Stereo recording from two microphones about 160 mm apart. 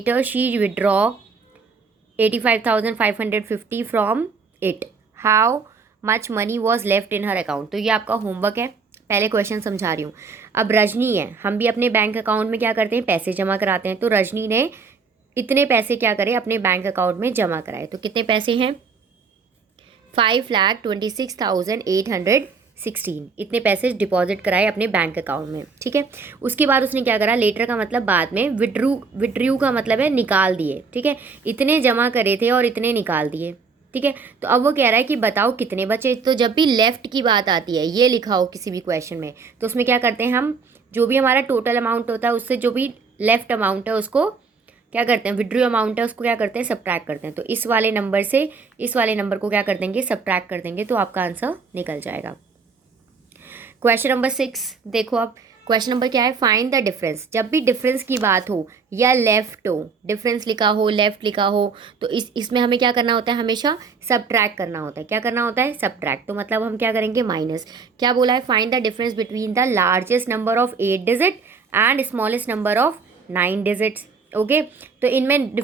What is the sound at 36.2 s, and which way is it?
A woman's voice, 30° right (ahead or behind).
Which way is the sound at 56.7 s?
20° right (ahead or behind).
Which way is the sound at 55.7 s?
25° right (ahead or behind).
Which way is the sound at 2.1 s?
10° right (ahead or behind).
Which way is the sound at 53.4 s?
15° right (ahead or behind).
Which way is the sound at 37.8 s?
25° right (ahead or behind).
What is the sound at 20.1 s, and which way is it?
A woman's voice, 30° right (ahead or behind).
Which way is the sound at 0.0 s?
10° right (ahead or behind).